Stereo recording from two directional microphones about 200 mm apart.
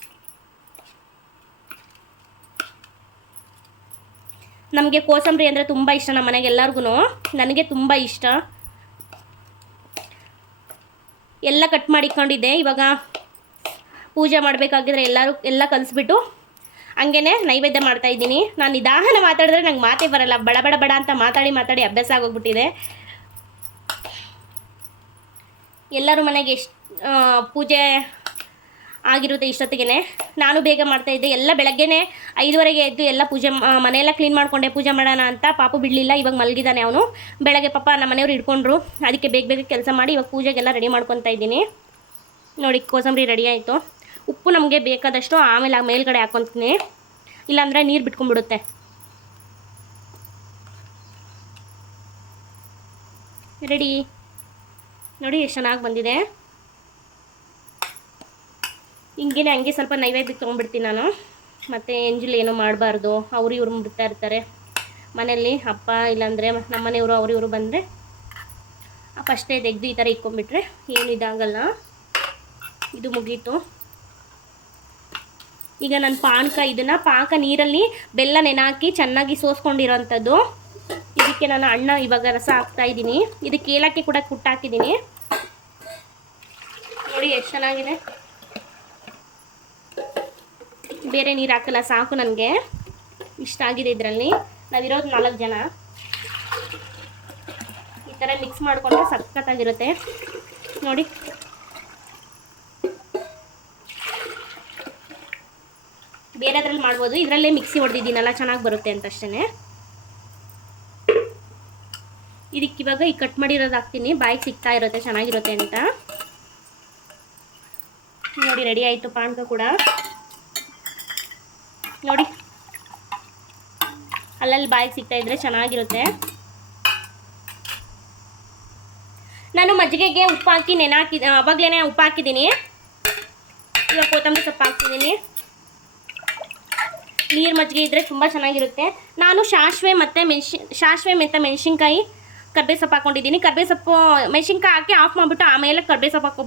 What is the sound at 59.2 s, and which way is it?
A woman's voice, 35° right (ahead or behind).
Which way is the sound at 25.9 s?
40° right (ahead or behind).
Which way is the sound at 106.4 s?
40° right (ahead or behind).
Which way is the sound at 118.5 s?
35° right (ahead or behind).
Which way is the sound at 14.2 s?
40° right (ahead or behind).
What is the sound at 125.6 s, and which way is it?
Speech, 35° right (ahead or behind).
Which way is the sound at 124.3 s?
35° right (ahead or behind).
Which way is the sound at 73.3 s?
40° right (ahead or behind).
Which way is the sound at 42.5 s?
40° right (ahead or behind).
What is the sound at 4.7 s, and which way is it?
A woman's voice, 40° right (ahead or behind).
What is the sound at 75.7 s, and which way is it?
A woman's voice, 35° right (ahead or behind).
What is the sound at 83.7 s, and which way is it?
Speech, 45° right (ahead or behind).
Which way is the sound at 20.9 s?
40° right (ahead or behind).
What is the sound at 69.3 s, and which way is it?
A woman's voice, 45° right (ahead or behind).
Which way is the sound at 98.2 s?
40° right (ahead or behind).